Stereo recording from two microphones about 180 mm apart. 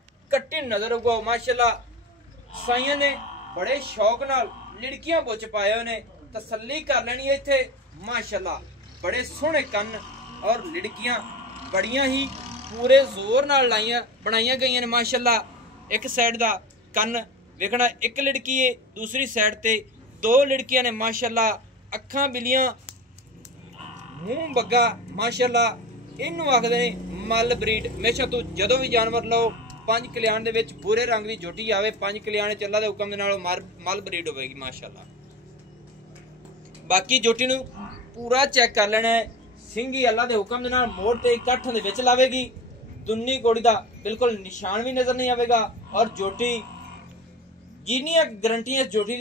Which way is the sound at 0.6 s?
50° right (ahead or behind).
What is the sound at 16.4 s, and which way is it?
A man's voice, 50° right (ahead or behind).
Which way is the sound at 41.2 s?
40° left (ahead or behind).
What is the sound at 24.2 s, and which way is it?
A man's voice, 65° right (ahead or behind).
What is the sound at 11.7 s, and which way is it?
Speech, 70° right (ahead or behind).